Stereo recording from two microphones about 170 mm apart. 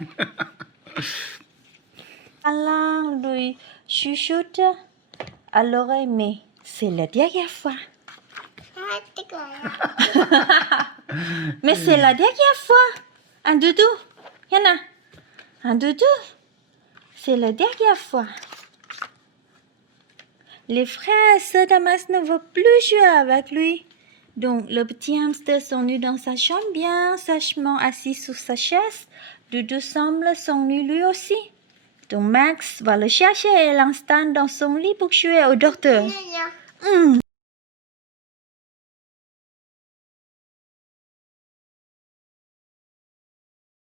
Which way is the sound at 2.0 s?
90° right.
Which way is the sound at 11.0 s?
5° right (ahead or behind).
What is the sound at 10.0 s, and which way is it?
Speech, 90° right.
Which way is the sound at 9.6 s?
10° right (ahead or behind).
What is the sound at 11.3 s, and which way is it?
Speech, 20° right (ahead or behind).